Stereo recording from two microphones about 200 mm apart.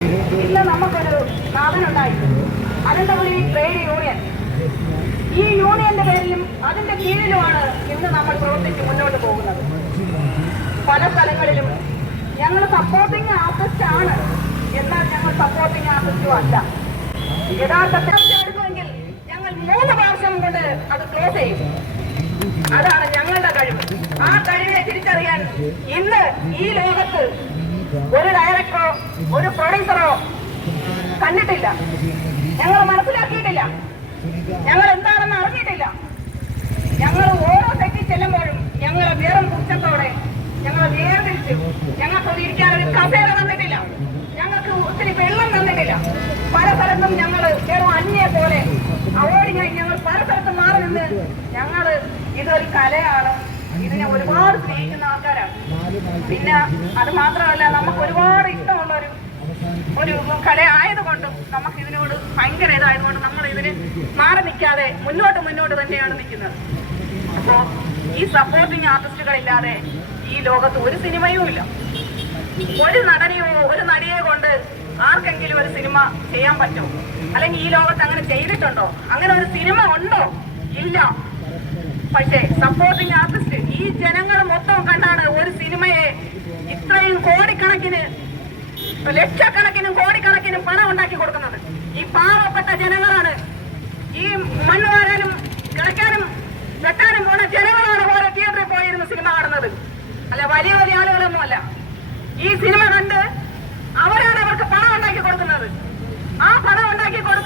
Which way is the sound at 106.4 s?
70° right (ahead or behind).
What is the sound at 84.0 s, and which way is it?
Speech, 70° right (ahead or behind).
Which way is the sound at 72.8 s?
70° right (ahead or behind).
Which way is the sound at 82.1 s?
70° right (ahead or behind).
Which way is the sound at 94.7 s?
70° right (ahead or behind).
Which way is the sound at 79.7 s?
60° right (ahead or behind).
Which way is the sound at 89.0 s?
75° right (ahead or behind).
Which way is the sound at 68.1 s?
75° right (ahead or behind).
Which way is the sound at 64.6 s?
75° right (ahead or behind).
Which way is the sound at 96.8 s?
65° right (ahead or behind).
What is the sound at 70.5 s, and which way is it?
Speech, 60° right (ahead or behind).